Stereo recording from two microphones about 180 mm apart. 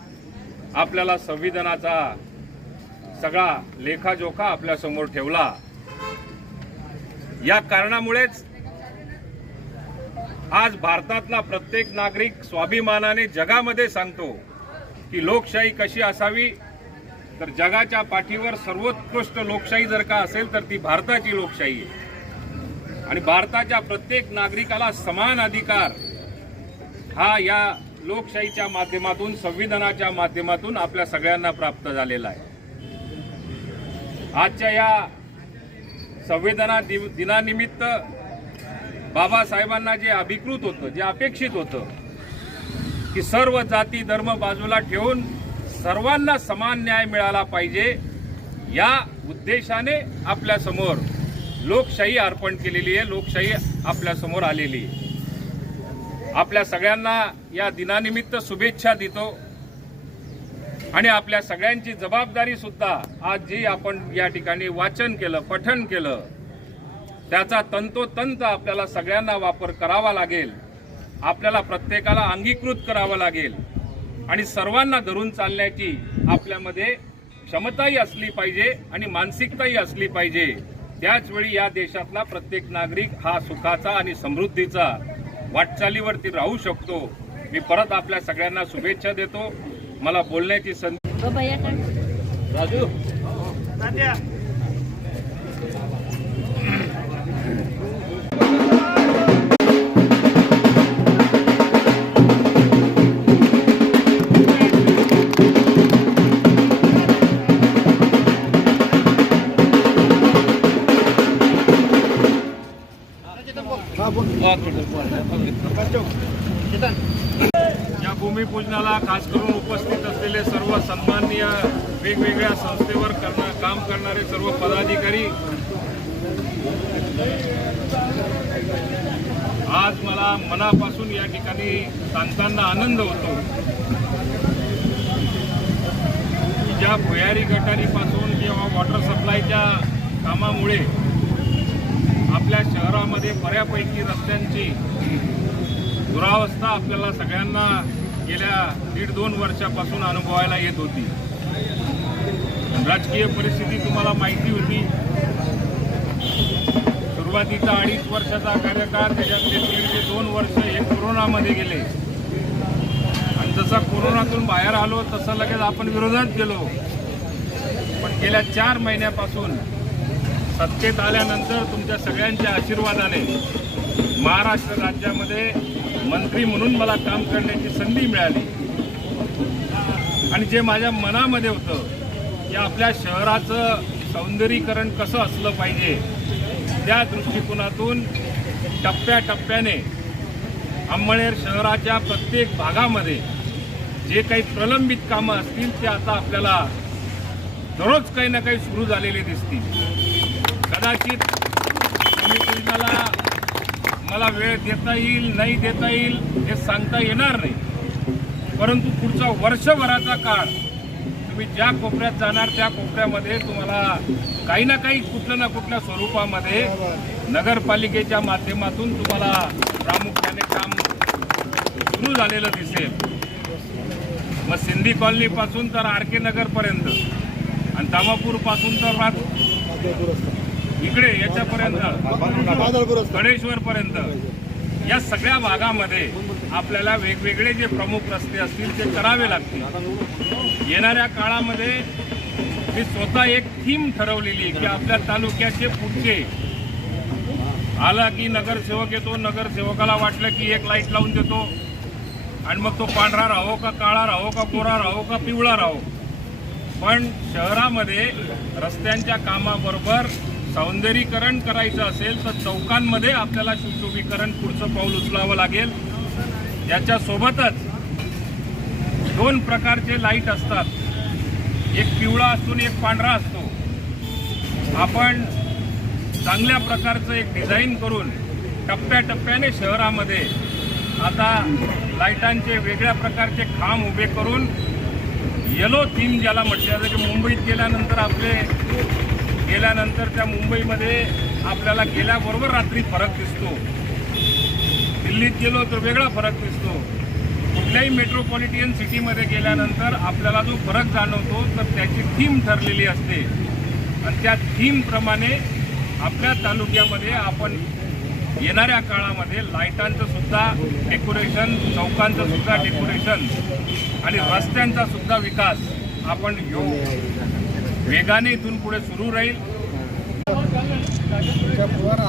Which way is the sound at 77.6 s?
10° right (ahead or behind).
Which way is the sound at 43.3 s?
5° right (ahead or behind).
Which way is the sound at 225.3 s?
Centre (ahead or behind).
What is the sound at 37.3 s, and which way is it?
A man's voice, 25° right (ahead or behind).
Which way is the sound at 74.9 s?
5° right (ahead or behind).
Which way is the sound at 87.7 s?
5° right (ahead or behind).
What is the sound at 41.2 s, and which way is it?
Speech, 5° right (ahead or behind).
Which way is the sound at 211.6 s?
5° right (ahead or behind).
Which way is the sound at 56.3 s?
5° right (ahead or behind).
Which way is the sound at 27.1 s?
25° right (ahead or behind).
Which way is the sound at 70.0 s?
30° right (ahead or behind).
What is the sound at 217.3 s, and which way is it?
Speech, centre (ahead or behind).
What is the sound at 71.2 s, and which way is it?
Speech, 5° right (ahead or behind).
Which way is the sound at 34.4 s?
25° right (ahead or behind).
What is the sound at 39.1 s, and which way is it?
A man's voice, 25° right (ahead or behind).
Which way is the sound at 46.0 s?
5° right (ahead or behind).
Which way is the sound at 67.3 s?
5° right (ahead or behind).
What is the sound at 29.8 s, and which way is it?
A man's voice, 25° right (ahead or behind).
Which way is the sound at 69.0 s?
5° right (ahead or behind).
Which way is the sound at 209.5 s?
Centre (ahead or behind).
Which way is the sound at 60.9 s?
Centre (ahead or behind).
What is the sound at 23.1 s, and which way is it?
A man's voice, 25° right (ahead or behind).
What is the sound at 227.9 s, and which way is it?
Speech, centre (ahead or behind).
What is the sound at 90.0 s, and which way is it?
Speech, 5° right (ahead or behind).